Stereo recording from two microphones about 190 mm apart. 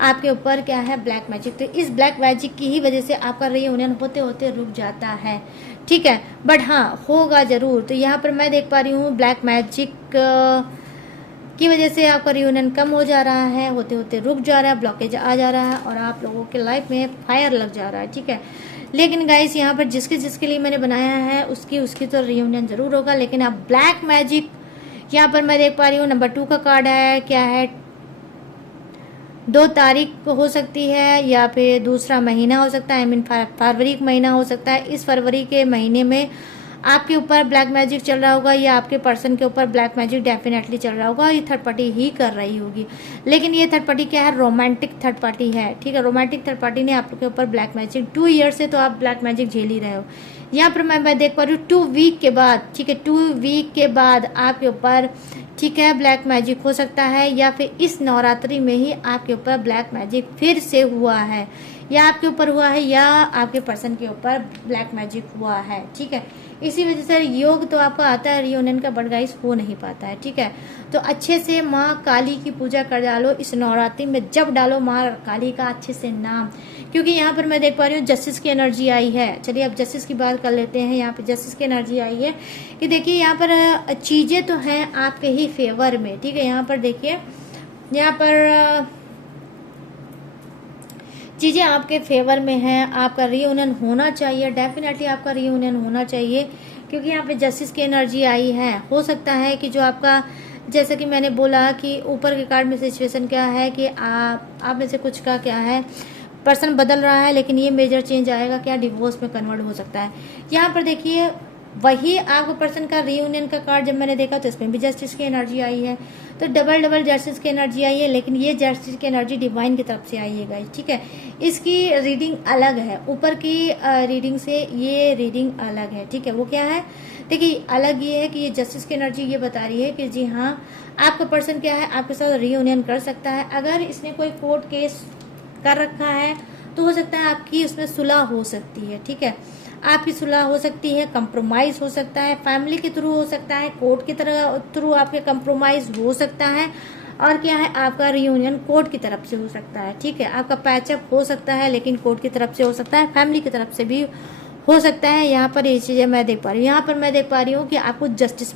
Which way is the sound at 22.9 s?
60° left (ahead or behind).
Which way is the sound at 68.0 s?
50° left (ahead or behind).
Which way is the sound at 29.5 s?
55° left (ahead or behind).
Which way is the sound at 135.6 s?
45° left (ahead or behind).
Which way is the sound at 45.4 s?
50° left (ahead or behind).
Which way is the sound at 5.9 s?
50° left (ahead or behind).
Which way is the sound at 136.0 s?
50° left (ahead or behind).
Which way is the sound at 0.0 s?
50° left (ahead or behind).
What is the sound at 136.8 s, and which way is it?
A woman's voice, 55° left (ahead or behind).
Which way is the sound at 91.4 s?
40° left (ahead or behind).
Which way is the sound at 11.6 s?
50° left (ahead or behind).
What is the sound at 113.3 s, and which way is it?
A woman's voice, 45° left (ahead or behind).